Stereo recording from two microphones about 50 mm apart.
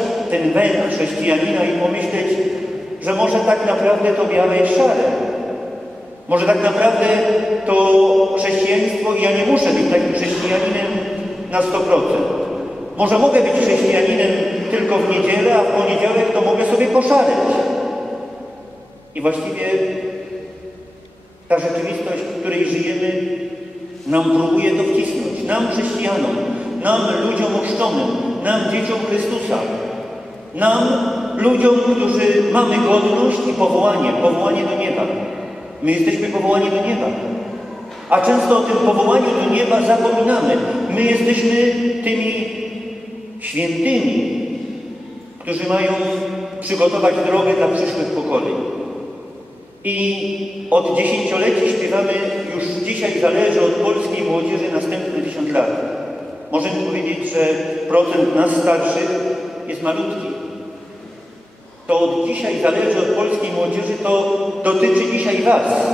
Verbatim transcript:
ten węch chrześcijanina i pomyśleć, że może tak naprawdę to białe jest szare. Może tak naprawdę to chrześcijaństwo, i ja nie muszę być takim chrześcijaninem na sto procent. Może mogę być chrześcijaninem tylko w niedzielę, a w poniedziałek to mogę sobie poszaleć. I właściwie ta rzeczywistość, w której żyjemy, nam próbuje to wcisnąć. Nam, chrześcijanom, nam, ludziom ochrzczonym, nam, dzieciom Chrystusa, nam, ludziom, którzy mamy godność i powołanie, powołanie do nieba. My jesteśmy powołani do nieba. A często o tym powołaniu do nieba zapominamy. My jesteśmy tymi świętymi, którzy mają przygotować drogę dla przyszłych pokoleń. I od dziesięcioleci śpiewamy, już dzisiaj zależy od polskiej młodzieży następne tysiąc lat. Możemy powiedzieć, że procent nas starszych jest malutki. To od dzisiaj zależy od polskiej młodzieży, to dotyczy dzisiaj was.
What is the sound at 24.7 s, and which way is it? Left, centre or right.
A man's voice, centre.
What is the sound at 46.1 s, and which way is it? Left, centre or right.
Mantra, centre.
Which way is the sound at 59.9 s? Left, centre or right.
Centre.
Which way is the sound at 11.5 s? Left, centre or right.
Right.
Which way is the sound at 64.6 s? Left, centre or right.
Right.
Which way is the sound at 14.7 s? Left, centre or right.
Right.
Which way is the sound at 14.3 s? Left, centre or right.
Centre.